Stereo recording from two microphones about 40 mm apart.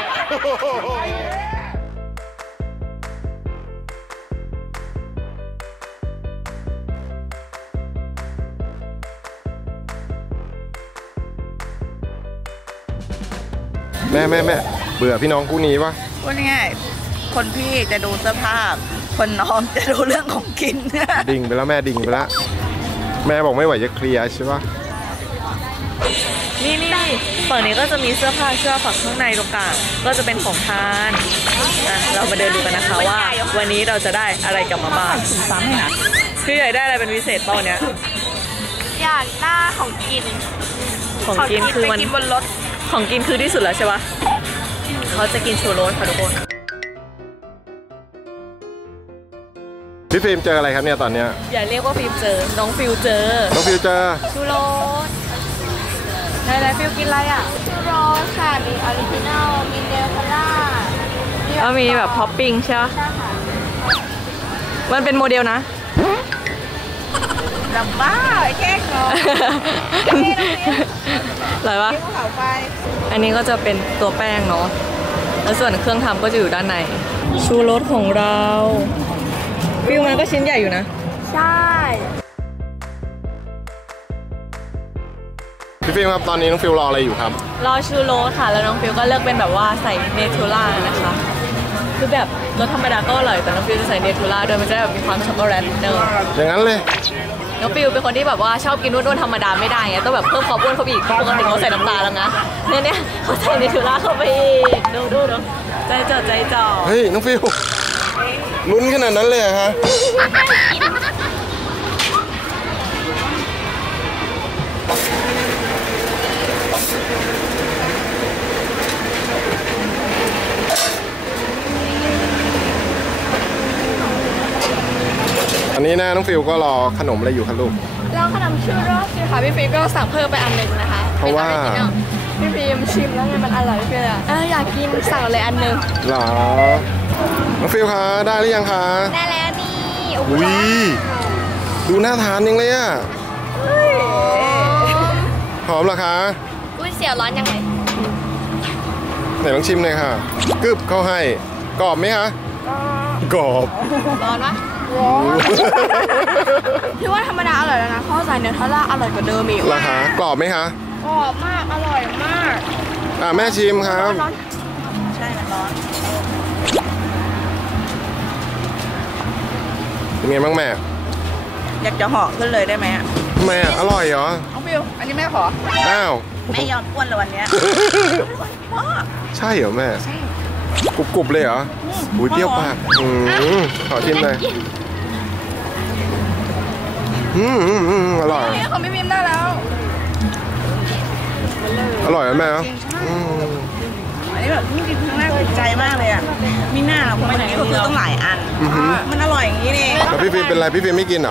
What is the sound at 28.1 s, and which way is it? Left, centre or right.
Speech, centre.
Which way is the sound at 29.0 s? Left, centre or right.
Centre.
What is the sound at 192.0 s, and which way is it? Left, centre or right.
Speech, centre.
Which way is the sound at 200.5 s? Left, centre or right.
Centre.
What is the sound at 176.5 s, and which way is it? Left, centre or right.
Speech, centre.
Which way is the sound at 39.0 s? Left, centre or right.
Centre.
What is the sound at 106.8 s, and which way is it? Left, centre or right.
Speech, centre.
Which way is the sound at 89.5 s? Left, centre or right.
Centre.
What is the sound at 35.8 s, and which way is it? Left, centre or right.
Speech, centre.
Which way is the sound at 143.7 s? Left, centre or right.
Left.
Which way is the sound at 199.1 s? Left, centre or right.
Centre.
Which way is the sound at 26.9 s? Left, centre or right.
Left.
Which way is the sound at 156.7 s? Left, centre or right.
Centre.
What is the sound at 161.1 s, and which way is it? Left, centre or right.
Speech, centre.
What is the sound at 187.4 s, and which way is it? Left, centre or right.
Music, centre.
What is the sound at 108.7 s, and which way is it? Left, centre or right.
Speech, centre.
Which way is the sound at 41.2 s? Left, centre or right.
Centre.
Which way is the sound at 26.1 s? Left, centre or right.
Left.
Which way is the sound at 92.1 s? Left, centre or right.
Centre.